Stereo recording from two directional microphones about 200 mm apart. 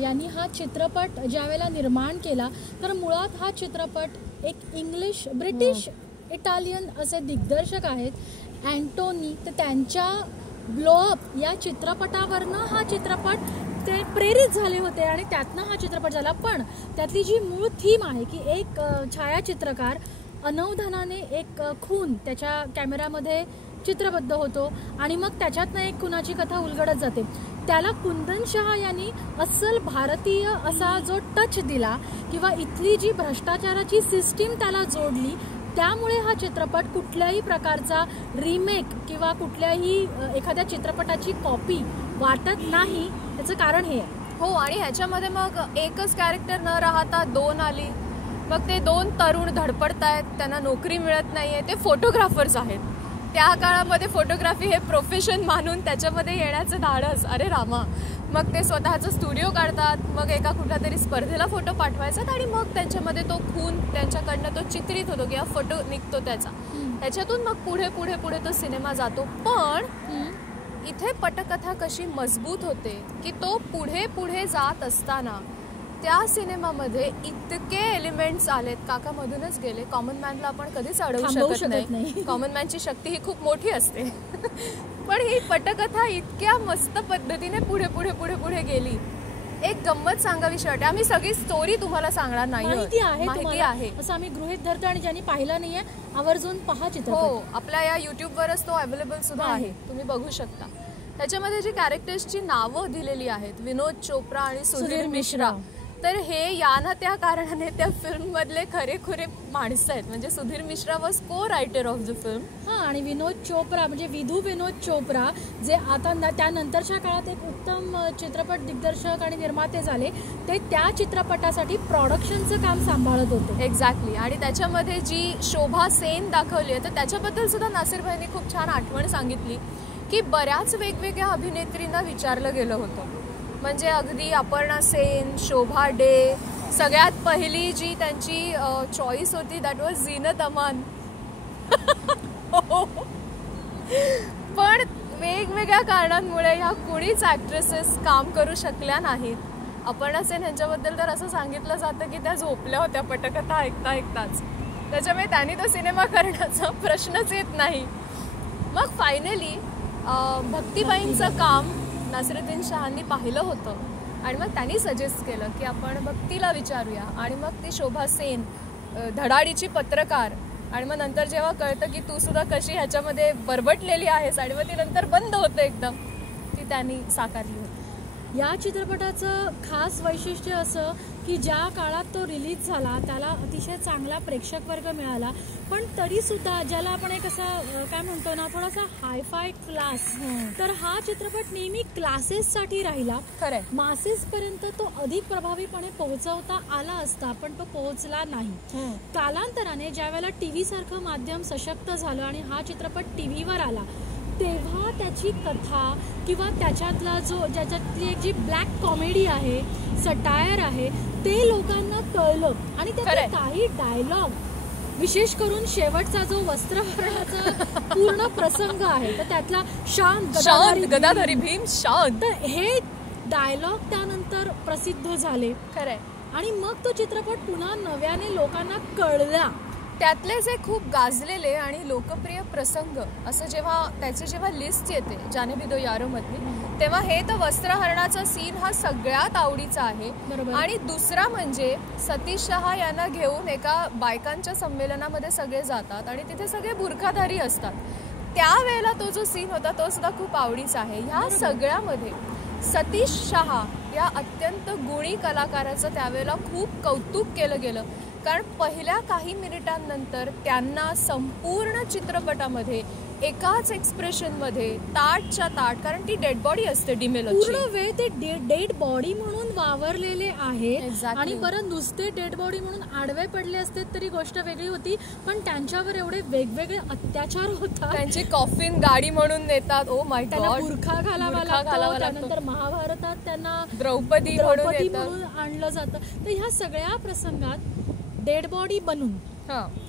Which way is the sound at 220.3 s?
Centre (ahead or behind).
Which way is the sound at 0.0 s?
20° right (ahead or behind).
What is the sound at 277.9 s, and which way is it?
Speech, centre (ahead or behind).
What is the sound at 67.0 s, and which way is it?
Speech, centre (ahead or behind).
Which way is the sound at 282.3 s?
30° right (ahead or behind).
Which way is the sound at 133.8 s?
Centre (ahead or behind).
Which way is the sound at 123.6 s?
Centre (ahead or behind).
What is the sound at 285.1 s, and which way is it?
Speech, 30° right (ahead or behind).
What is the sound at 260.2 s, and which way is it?
A woman's voice, centre (ahead or behind).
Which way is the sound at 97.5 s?
Centre (ahead or behind).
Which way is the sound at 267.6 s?
30° right (ahead or behind).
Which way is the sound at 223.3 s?
30° right (ahead or behind).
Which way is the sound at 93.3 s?
Centre (ahead or behind).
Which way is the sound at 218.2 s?
25° right (ahead or behind).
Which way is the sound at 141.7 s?
Centre (ahead or behind).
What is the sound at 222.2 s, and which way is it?
Speech, 30° right (ahead or behind).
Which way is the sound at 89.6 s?
Centre (ahead or behind).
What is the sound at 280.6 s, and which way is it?
Speech, 30° right (ahead or behind).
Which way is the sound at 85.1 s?
Centre (ahead or behind).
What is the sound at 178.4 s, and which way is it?
Speech, 30° right (ahead or behind).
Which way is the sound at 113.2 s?
30° right (ahead or behind).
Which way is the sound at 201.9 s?
30° right (ahead or behind).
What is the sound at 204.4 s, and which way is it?
Speech, 30° right (ahead or behind).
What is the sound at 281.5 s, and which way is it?
Speech, centre (ahead or behind).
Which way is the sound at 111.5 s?
Centre (ahead or behind).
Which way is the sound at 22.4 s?
25° right (ahead or behind).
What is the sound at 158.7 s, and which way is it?
A woman's voice, centre (ahead or behind).